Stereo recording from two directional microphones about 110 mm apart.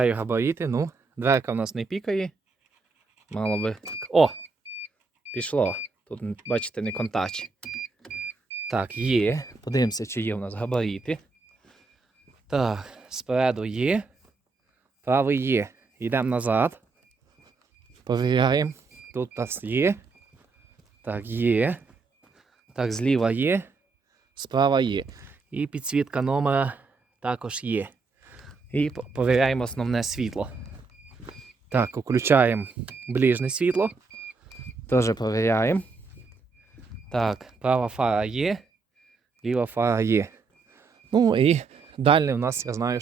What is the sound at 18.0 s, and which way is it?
Speech, 40° right (ahead or behind).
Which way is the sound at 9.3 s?
30° left (ahead or behind).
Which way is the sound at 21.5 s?
15° right (ahead or behind).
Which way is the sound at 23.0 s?
5° left (ahead or behind).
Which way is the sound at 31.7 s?
20° right (ahead or behind).